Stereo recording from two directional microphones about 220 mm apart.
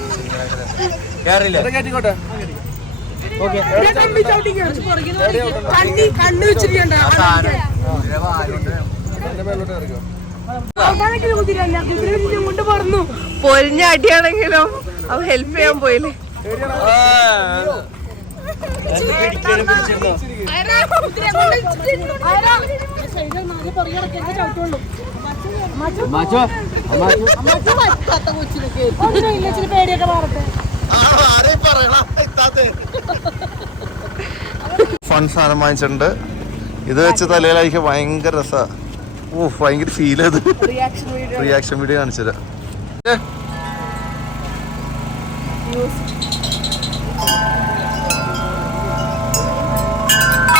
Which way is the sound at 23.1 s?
20° left (ahead or behind).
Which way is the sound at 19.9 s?
40° left (ahead or behind).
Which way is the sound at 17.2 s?
20° left (ahead or behind).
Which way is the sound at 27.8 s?
45° left (ahead or behind).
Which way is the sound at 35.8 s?
Centre (ahead or behind).